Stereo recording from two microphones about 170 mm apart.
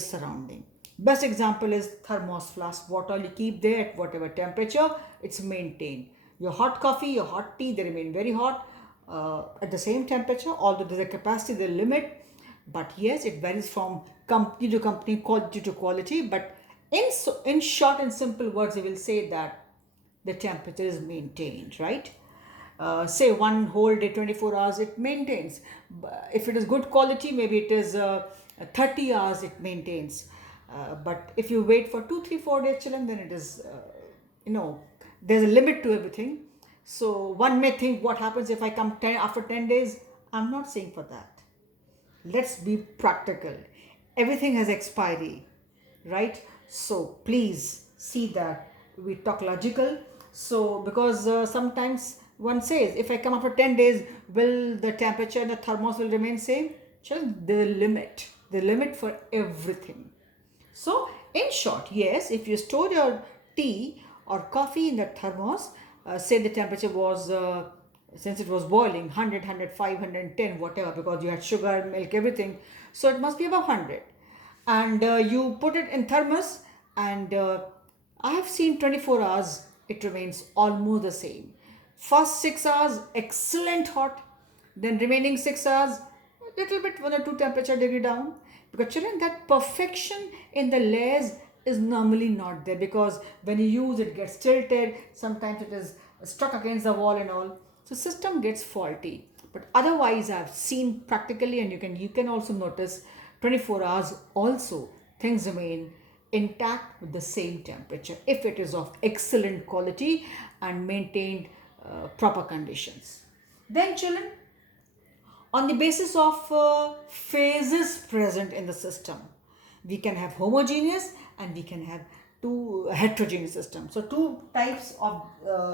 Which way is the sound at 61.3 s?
40° right (ahead or behind).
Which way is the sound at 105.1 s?
40° right (ahead or behind).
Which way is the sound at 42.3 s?
45° right (ahead or behind).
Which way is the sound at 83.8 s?
40° right (ahead or behind).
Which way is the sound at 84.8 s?
50° right (ahead or behind).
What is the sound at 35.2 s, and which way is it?
Speech, 45° right (ahead or behind).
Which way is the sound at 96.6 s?
40° right (ahead or behind).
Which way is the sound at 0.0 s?
50° right (ahead or behind).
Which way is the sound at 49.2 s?
45° right (ahead or behind).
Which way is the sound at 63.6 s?
50° right (ahead or behind).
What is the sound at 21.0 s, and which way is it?
Speech, 40° right (ahead or behind).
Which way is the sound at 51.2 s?
45° right (ahead or behind).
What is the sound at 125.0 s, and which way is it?
Speech, 25° right (ahead or behind).